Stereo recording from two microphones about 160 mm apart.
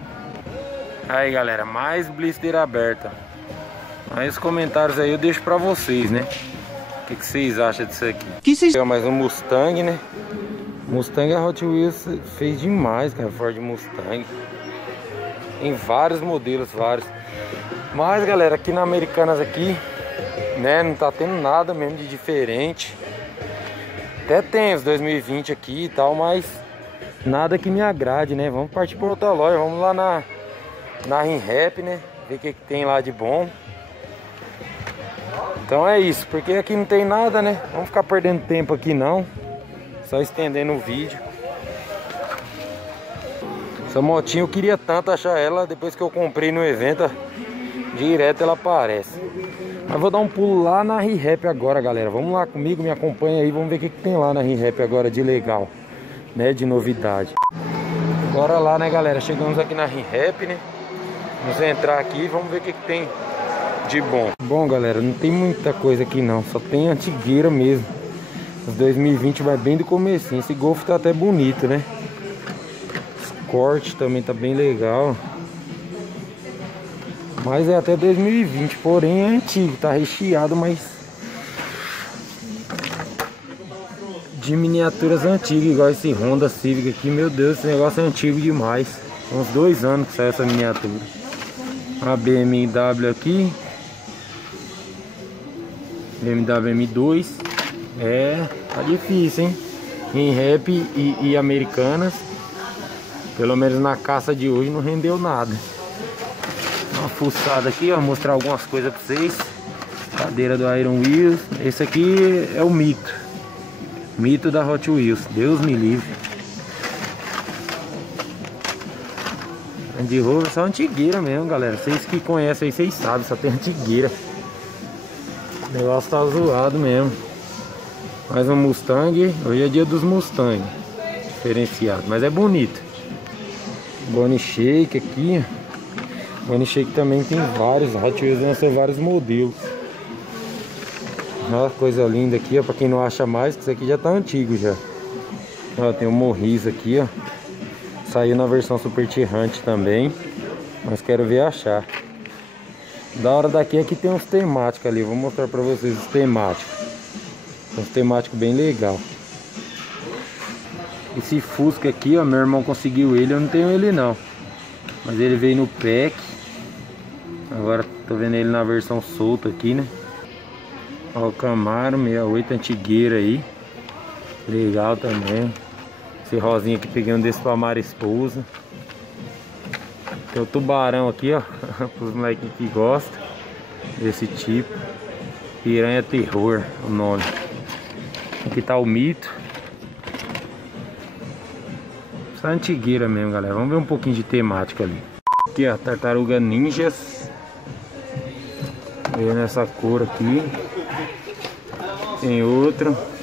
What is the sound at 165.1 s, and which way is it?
Speech, 10° right (ahead or behind).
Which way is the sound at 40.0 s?
Centre (ahead or behind).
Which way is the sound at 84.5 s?
Centre (ahead or behind).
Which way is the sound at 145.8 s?
5° right (ahead or behind).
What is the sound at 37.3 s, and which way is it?
Speech, 25° right (ahead or behind).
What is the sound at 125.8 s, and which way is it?
Speech, 25° right (ahead or behind).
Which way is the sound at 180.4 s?
5° right (ahead or behind).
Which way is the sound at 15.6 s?
5° right (ahead or behind).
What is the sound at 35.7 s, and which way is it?
Speech, 10° right (ahead or behind).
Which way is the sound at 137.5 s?
45° right (ahead or behind).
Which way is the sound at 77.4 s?
5° right (ahead or behind).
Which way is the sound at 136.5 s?
15° right (ahead or behind).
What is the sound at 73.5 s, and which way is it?
Speech, 5° left (ahead or behind).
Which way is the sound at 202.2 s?
5° right (ahead or behind).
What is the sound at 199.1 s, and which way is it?
Speech, 15° right (ahead or behind).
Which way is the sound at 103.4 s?
10° right (ahead or behind).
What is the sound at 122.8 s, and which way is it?
Speech, 15° right (ahead or behind).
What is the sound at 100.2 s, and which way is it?
Speech, 5° right (ahead or behind).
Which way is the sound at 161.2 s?
5° right (ahead or behind).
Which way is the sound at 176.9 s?
15° left (ahead or behind).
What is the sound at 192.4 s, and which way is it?
Speech, 5° right (ahead or behind).